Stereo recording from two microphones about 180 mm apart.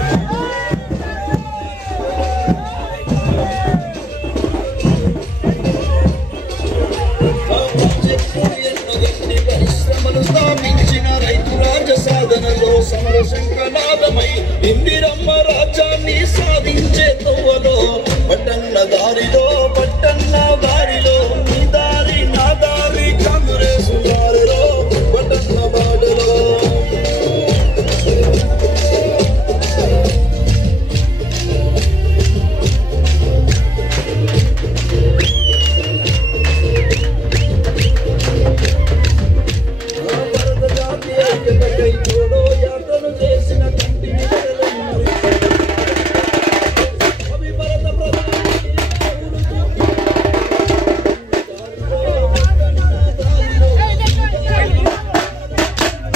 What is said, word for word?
ఇందిరమ్మ రాజ్యాన్ని సాధించే తోవలో పట్టన్న దారిలో పట్టన్న దారిలో నీ దారి నా దారి కాంగ్రెస్ దారిలో పట్టన్న బాటలో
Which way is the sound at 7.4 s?
55° left (ahead or behind).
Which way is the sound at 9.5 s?
65° left (ahead or behind).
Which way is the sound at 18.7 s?
75° left (ahead or behind).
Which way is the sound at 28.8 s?
35° left (ahead or behind).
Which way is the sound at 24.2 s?
65° left (ahead or behind).